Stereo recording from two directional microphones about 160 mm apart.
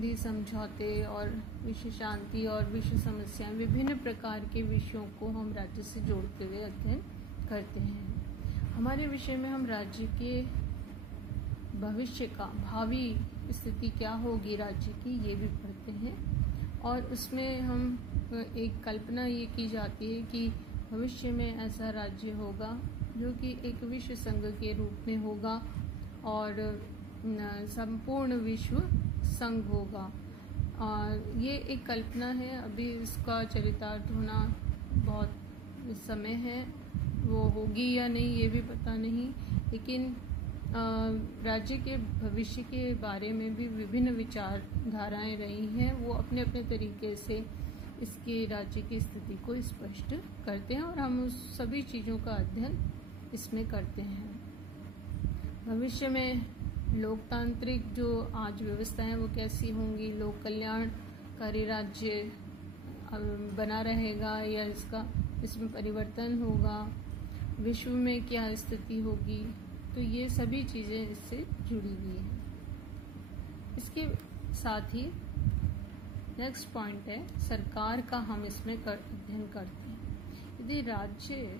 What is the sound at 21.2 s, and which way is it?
A woman's voice, 30° left (ahead or behind).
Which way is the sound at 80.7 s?
30° left (ahead or behind).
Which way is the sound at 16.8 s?
30° left (ahead or behind).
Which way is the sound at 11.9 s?
30° left (ahead or behind).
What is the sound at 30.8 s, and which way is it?
A woman's voice, 30° left (ahead or behind).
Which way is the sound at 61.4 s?
30° left (ahead or behind).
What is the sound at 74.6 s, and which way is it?
A woman's voice, 30° left (ahead or behind).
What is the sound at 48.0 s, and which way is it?
A woman's voice, 30° left (ahead or behind).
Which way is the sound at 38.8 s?
30° left (ahead or behind).